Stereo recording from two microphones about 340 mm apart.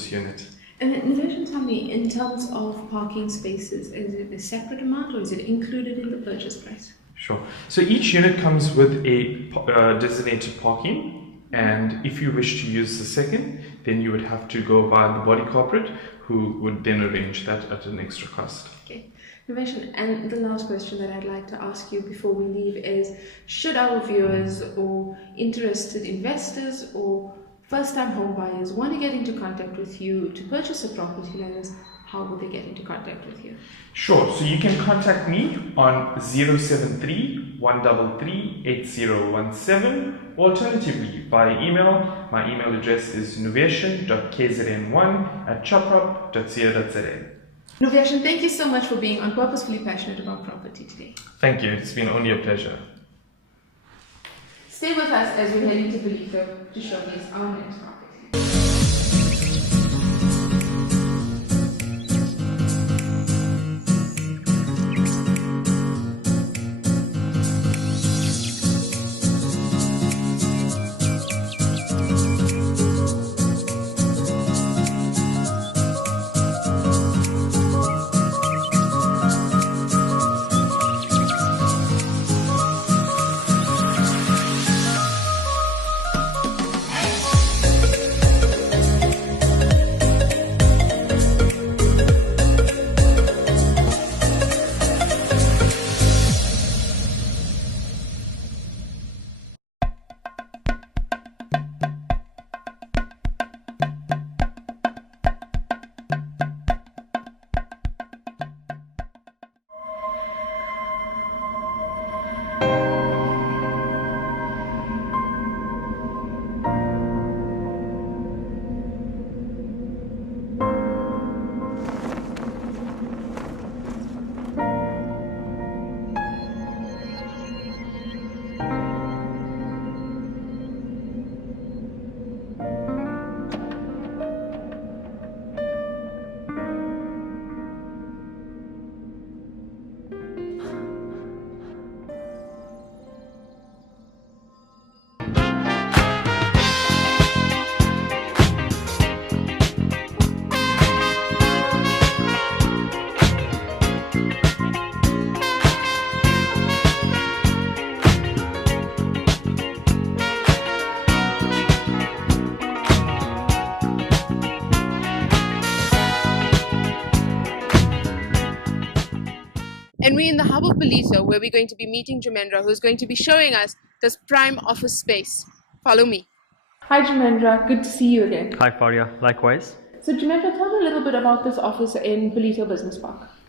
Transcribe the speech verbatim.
unit. And Nirdesh, tell me, in terms of parking spaces, is it a separate amount or is it included in the purchase price? Sure. So each unit comes with a uh, designated parking, and if you wish to use the second, then you would have to go via the body corporate, who would then arrange that at an extra cost. Okay. And the last question that I'd like to ask you before we leave is, should our viewers or interested investors or first-time home buyers want to get into contact with you to purchase a property like this, how would they get into contact with you? Sure. So you can contact me on zero seven three, one three three, eight zero one seven. Alternatively, by email. My email address is nuveshan dot k z n one at choprop dot co dot z a. Nuveshan, thank you so much for being on Purposefully Passionate About Property today. Thank you. It's been only a pleasure. Stay with us as we head into Belico to showcase our next property. And we're in the hub of Belico, where we're going to be meeting Jumendra, who's going to be showing us this prime office space. Follow me. Hi Jumendra, good to see you again. Hi Faria, likewise. So Jumendra, tell me a little bit about this office in Belico Business Park.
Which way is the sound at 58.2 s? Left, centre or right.
Centre.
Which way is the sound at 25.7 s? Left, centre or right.
Centre.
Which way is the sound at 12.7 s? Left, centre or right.
Left.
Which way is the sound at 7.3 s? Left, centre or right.
Left.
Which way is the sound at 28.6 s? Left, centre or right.
Centre.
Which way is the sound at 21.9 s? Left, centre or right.
Left.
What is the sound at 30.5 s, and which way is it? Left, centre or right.
A woman's voice, centre.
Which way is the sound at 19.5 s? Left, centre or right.
Centre.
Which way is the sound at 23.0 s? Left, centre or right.
Centre.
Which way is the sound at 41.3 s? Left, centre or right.
Left.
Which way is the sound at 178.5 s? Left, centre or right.
Left.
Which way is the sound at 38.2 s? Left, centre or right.
Left.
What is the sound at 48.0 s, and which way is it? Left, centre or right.
A woman's voice, centre.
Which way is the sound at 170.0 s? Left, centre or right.
Left.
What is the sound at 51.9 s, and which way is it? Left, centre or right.
Speech, left.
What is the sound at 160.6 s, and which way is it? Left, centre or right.
Music, centre.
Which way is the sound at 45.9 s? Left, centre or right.
Left.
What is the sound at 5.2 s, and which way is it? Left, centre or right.
A woman's voice, centre.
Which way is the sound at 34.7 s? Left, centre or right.
Left.